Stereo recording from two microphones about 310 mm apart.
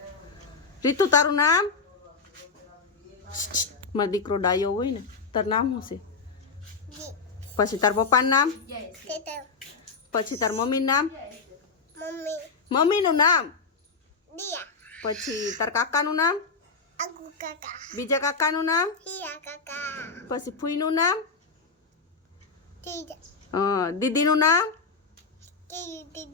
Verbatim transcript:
રીતુ તારું નામ? મારો દીકરો ડાયો હોય ને. તારું નામ શું છે? પછી તાર પપ્પાનું નામ? પછી તાર મમ્મીનું નામ? મમ્મીનું નામ? પછી તાર કાકાનું નામ? બીજા કાકાનું નામ? પછી ફૂઈનું નામ? દીદીનું નામ?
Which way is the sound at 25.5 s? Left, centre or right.
Centre.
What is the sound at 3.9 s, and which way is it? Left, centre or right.
A child's voice, centre.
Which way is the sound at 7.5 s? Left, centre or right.
Centre.